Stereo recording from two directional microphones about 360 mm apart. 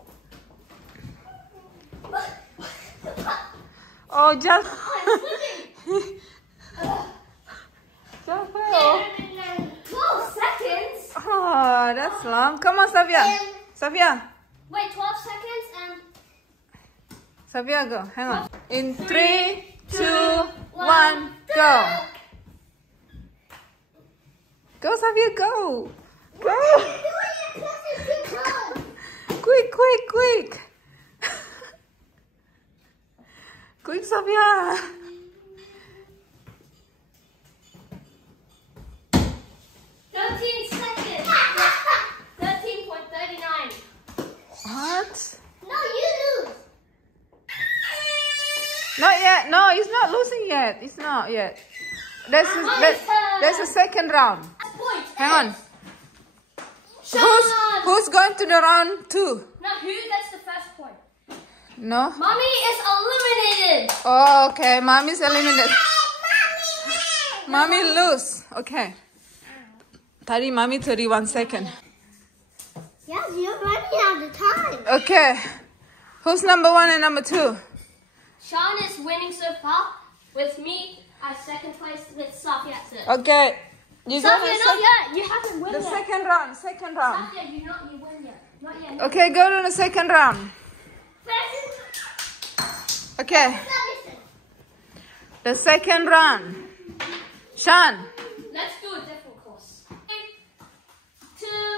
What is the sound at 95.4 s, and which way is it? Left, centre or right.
A woman's voice, centre.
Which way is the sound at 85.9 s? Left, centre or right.
Centre.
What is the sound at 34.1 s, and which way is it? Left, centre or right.
Music, centre.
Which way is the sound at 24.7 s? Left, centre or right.
Centre.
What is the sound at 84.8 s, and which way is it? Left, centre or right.
A woman's voice, left.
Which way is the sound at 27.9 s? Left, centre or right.
Centre.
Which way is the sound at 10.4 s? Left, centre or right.
Centre.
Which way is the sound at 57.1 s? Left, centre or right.
Centre.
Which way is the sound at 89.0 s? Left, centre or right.
Centre.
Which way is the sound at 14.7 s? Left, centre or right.
Centre.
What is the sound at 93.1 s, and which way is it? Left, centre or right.
A child's voice, centre.